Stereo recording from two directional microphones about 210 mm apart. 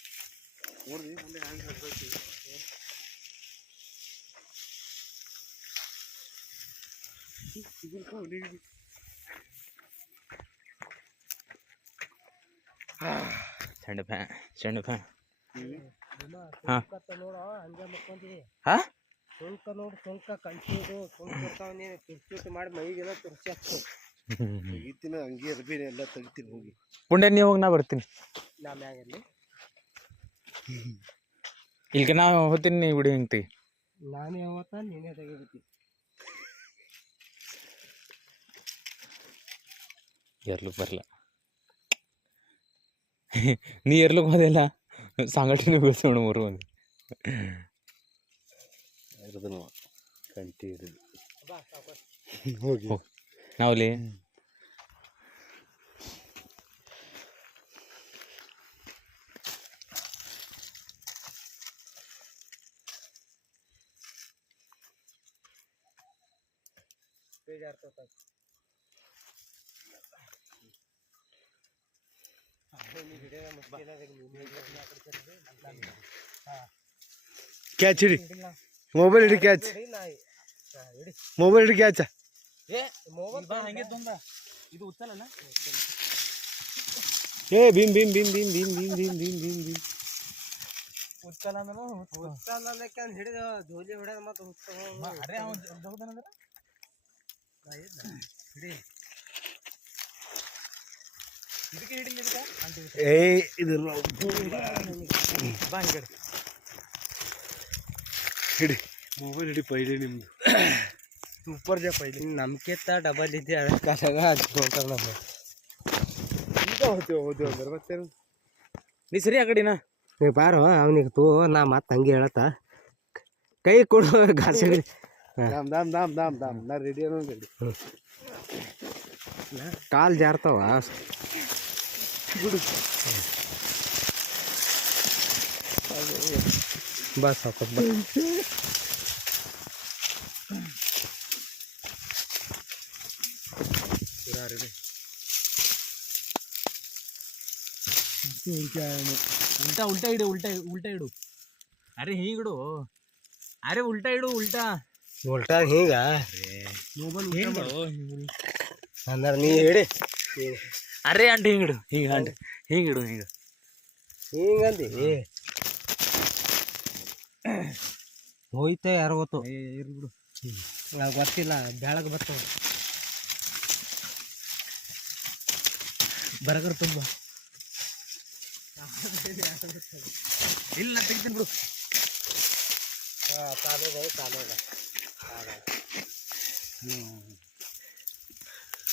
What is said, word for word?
ಮೂರು ಮುಂದೆ ಹ್ಯಾಂಗ್ ಹಾಕಿ ಸಣ್ಣ ಫ್ಯಾನ್ ಸಣ್ಣ ಫ್ಯಾನ್ ಹಾಂ ಹಾಂ ಸುಂಕ ನೋಡಿ ಸುಂಕ ಕಂಚೋದು ಸುಂಕ ಇರ್ತಾವ ನೀನು ತುರ್ಚುಟ್ಟು ಮಾಡಿ ಮೈಗೆಲ್ಲ ತುರ್ಚಿ ಹಾಕ್ತು ತೆಗಿತೀನಿ ಹಂಗೆ ಅರ್ಬಿನ ಎಲ್ಲ ತೆಗಿತೀನಿ ಹೋಗಿ ಪುಂಡೆ ನೀವು ಹೋಗಿ ನಾ ಬರ್ತೀನಿ ನಾ ಮ್ಯಾಗಲ್ಲಿ ಇಲ್ಲಿಗೆ ನಾವು ಹೋಗ್ತೀನಿ ನೀವು ಬಿಡಿ ಹಿಂಗೆ ತೆಗಿ ನಾನೇ ಯಾವತ್ತ ನೀನೇ ತೆಗಿಬಿಡ್ತೀನಿ ಎರ್ಲಿಕ್ಕೆ ಬರಲ್ಲ ನೀ ಎರ್ಲಿಕ್ಕೆ ಹೋದಿಲ್ಲ ಸಂಘಟನೆ ಬೀಳ್ಸೋಣ ಮೂರು ಒಂದು ಕಂಟಿ ಹೋಗಿ ನಾವಲ್ಲಿ ಕ್ಯಾಚ್ ಹಿಡಿ ಮೊಬೈಲ್ ಹಿಡಿ ಕ್ಯಾಚ್ ಮೊಬೈಲ್ ಹಿಡಿ ಕ್ಯಾಚ್ ಏ ಭೀಮ್ ಭೀಮ್ ಭೀಮ್ ಭೀಮ್ ಭೀಮ್ ಭೀಮ್ ಭೀಮ್ ಭೀಮ್ ಭೀಮ್ ಭೀಮ್ ಹಿಡಿದ ಧೋಲಿ ಹೊಡೆದ ಮತ್ತೆ ಏ ಇದು ಹಿಡಿ ಮೊಬೈಲ್ ಹಿಡಿ ಪೈಲೆ ನಿಮ್ದು ಸೂಪರ್ ಜಾ ಪೈಲೆ ನಮ್ಕೆತ್ತ ಡಬಲ್ ಇದೆ ಕಾಲಾಗ ಹಚ್ಕೊಂತಾರ ನಮ್ಮ ಈಗ ಹೋಗ್ತೇವೆ ಹೋದೇವು ಅಂದ್ರೆ ಮತ್ತೇನು ನೀ ಸರಿ ಆ ಕಡೆನಾ ನೀ ಬಾರೋ ಅವನಿಗೆ ತೋ ನಾ ಮತ್ತೆ ಹಂಗೆ ಹೇಳತ್ತ ಕೈ ಕೊಡು ಗಾಸಿ ದಾಮ್ ದಾಮ್ ದಾಮ್ ದಾಮ್ ದಾಮ್ ನಾ ರೆಡಿ ಅನ್ನೋ ರೆಡಿ ಕಾಲು ಜಾರ್ತಾವ बस वापस बस पूरा रे क्या है उल्टा उल्टा इडो उल्टा उल्टा इडो अरे हीगड़ो अरे उल्टा इडो उल्टा उल्टा हीगा मोबाइल हीगड़ो अंदर नी हेडे अरे अंट हीगड़ो हीग अंट हीगड़ो हीग हीग अंदे ಹೋಯ್ತೆ ಯಾರು ಗೊತ್ತು ಇರ್ಬಿಡು ನಾವು ಗೊತ್ತಿಲ್ಲ ಬೆಳಗ್ಗೆ ಬರ್ತಾವ ಬರಗರ್ ತುಂಬ ಇಲ್ಲ ತೆಗಿತೀನಿ ಬಿಡು ಹಾಂ ತಾಲೂಗ ತಾಲೂಗ ಹ್ಞೂ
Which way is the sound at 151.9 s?
5° right (ahead or behind).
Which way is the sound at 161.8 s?
25° left (ahead or behind).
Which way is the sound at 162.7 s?
15° right (ahead or behind).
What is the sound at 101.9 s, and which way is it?
Speech, 50° right (ahead or behind).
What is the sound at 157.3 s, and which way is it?
Speech, 10° left (ahead or behind).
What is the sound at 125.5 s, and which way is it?
Speech, centre (ahead or behind).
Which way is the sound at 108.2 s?
50° left (ahead or behind).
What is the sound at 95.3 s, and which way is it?
Speech, 25° right (ahead or behind).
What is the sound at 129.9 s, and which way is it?
Speech, 60° right (ahead or behind).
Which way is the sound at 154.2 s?
10° left (ahead or behind).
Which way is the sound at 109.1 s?
45° left (ahead or behind).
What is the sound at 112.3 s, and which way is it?
Speech, 65° left (ahead or behind).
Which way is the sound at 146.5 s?
45° left (ahead or behind).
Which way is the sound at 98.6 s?
35° left (ahead or behind).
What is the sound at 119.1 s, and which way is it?
Speech, 55° right (ahead or behind).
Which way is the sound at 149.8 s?
5° left (ahead or behind).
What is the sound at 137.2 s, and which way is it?
Speech, 60° right (ahead or behind).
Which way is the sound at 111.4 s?
25° left (ahead or behind).